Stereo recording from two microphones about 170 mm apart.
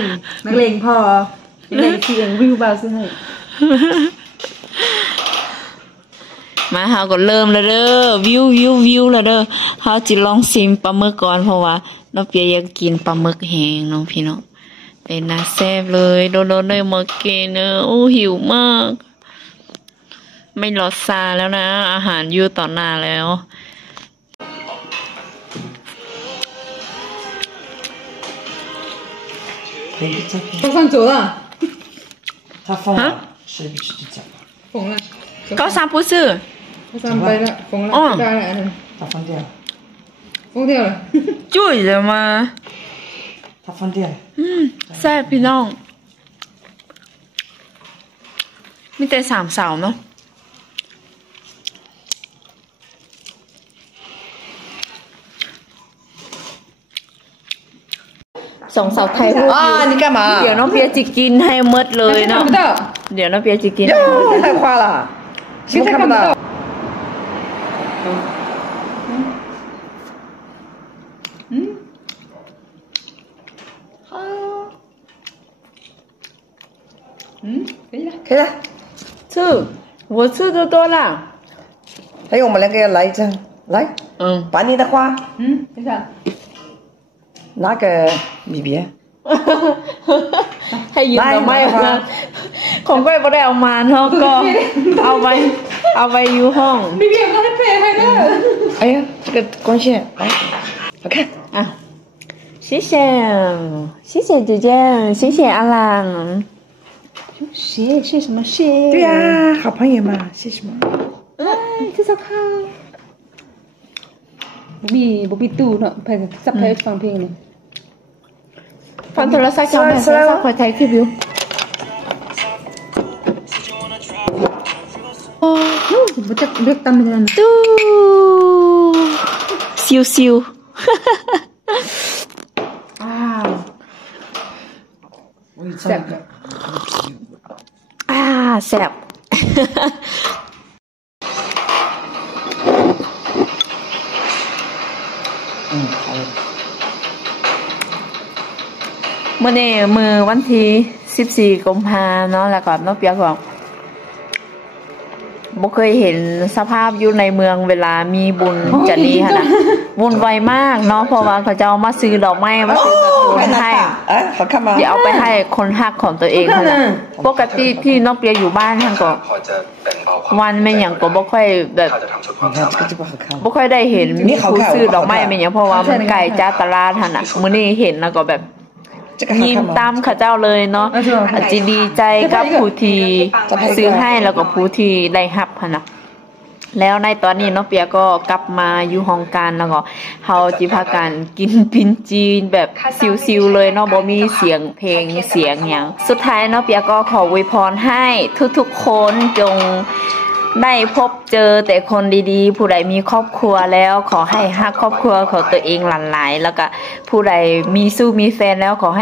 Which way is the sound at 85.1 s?
5° left (ahead or behind).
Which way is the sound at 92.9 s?
15° left (ahead or behind).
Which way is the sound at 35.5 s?
15° left (ahead or behind).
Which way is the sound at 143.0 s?
75° right (ahead or behind).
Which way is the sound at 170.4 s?
10° left (ahead or behind).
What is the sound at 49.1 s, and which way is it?
A woman's voice, 10° left (ahead or behind).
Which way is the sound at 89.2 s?
20° left (ahead or behind).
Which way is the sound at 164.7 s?
5° left (ahead or behind).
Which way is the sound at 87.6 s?
15° right (ahead or behind).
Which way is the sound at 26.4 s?
10° left (ahead or behind).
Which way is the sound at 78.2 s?
20° right (ahead or behind).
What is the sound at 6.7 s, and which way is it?
Speech, 20° left (ahead or behind).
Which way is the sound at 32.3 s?
15° left (ahead or behind).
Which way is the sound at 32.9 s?
15° left (ahead or behind).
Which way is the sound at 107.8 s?
70° right (ahead or behind).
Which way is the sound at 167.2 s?
10° left (ahead or behind).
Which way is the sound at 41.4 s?
15° left (ahead or behind).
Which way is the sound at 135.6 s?
75° right (ahead or behind).